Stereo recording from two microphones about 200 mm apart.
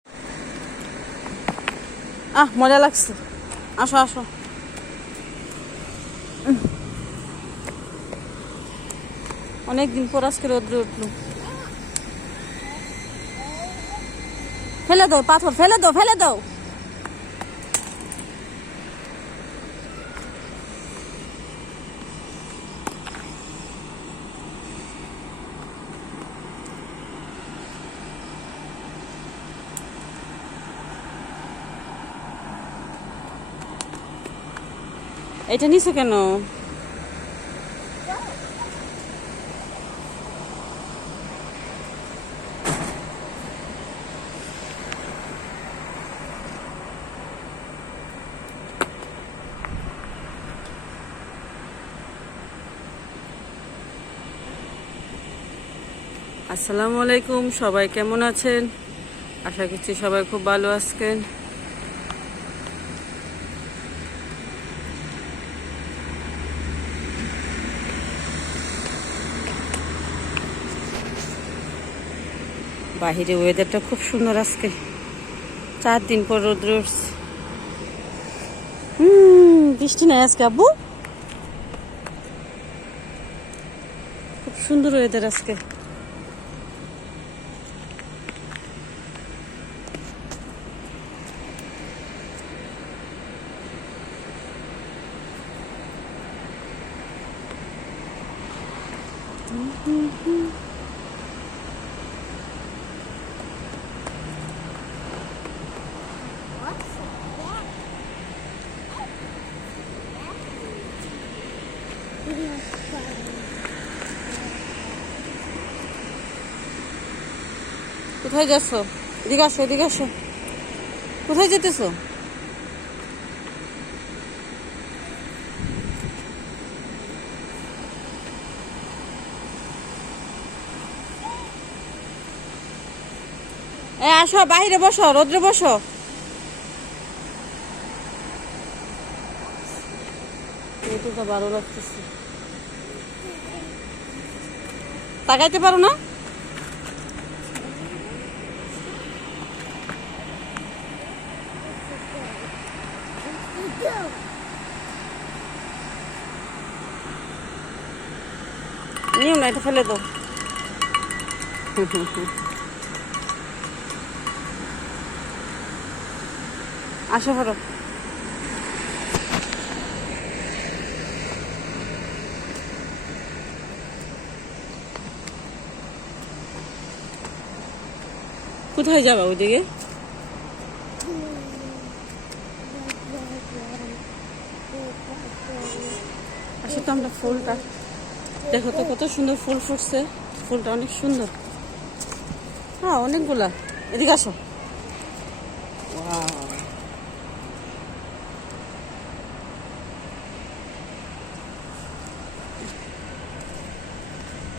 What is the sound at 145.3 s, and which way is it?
A woman's voice, 10° right (ahead or behind).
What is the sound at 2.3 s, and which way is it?
Speech, centre (ahead or behind).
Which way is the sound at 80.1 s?
20° right (ahead or behind).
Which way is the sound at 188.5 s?
30° right (ahead or behind).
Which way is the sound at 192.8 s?
15° right (ahead or behind).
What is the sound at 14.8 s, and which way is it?
Speech, 10° right (ahead or behind).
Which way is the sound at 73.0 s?
Centre (ahead or behind).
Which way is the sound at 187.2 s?
20° right (ahead or behind).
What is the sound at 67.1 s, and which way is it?
Vehicle, 60° right (ahead or behind).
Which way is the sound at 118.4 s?
5° right (ahead or behind).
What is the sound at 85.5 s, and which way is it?
Speech, 10° right (ahead or behind).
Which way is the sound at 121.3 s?
10° right (ahead or behind).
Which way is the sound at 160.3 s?
5° left (ahead or behind).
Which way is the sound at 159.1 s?
5° right (ahead or behind).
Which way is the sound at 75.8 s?
5° right (ahead or behind).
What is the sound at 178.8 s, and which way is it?
Speech, 30° right (ahead or behind).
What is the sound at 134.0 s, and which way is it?
Speech, centre (ahead or behind).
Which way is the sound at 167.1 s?
5° right (ahead or behind).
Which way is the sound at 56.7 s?
5° right (ahead or behind).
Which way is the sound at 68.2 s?
65° right (ahead or behind).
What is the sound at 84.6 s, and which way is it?
Speech, 25° right (ahead or behind).